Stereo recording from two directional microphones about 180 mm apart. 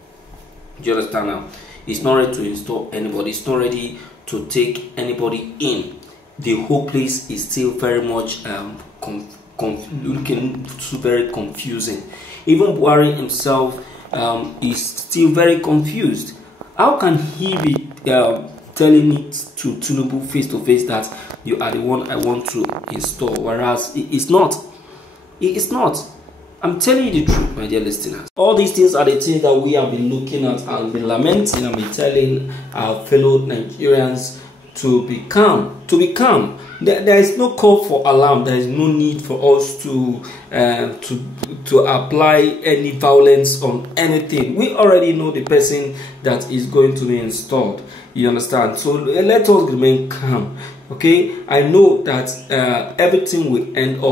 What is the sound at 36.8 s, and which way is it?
Speech, 20° left (ahead or behind).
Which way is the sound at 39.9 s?
5° left (ahead or behind).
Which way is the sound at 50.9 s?
20° left (ahead or behind).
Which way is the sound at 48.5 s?
20° left (ahead or behind).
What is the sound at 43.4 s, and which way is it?
Speech, 25° left (ahead or behind).